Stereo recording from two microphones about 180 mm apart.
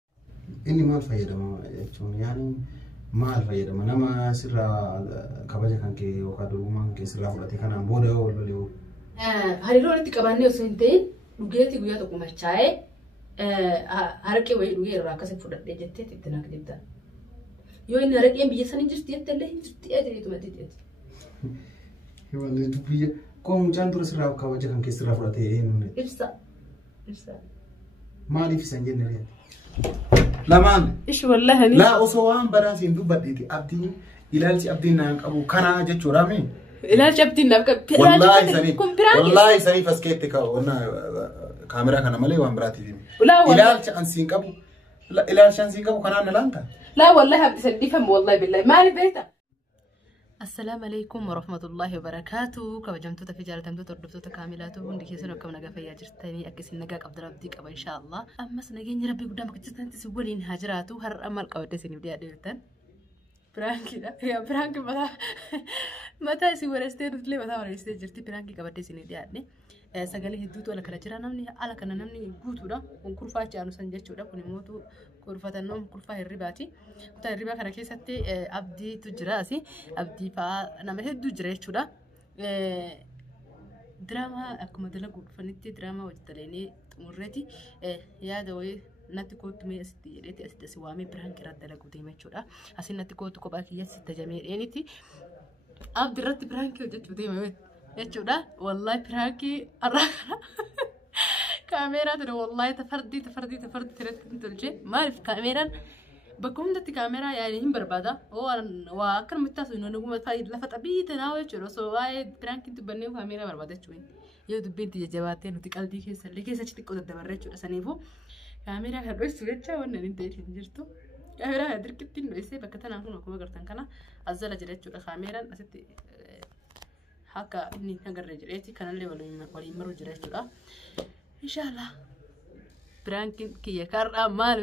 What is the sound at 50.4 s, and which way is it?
A woman's voice, centre (ahead or behind).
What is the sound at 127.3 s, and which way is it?
Speech, centre (ahead or behind).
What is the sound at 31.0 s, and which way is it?
Speech, 10° left (ahead or behind).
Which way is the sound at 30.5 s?
10° right (ahead or behind).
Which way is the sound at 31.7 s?
15° right (ahead or behind).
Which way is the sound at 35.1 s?
10° left (ahead or behind).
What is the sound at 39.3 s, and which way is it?
Speech, 10° right (ahead or behind).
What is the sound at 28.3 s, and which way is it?
Speech, 60° right (ahead or behind).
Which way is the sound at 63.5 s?
5° left (ahead or behind).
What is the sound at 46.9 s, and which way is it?
A woman's voice, 10° left (ahead or behind).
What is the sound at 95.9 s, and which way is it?
A woman's voice, 10° right (ahead or behind).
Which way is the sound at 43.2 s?
10° left (ahead or behind).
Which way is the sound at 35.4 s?
10° right (ahead or behind).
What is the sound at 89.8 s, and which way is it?
A woman's voice, centre (ahead or behind).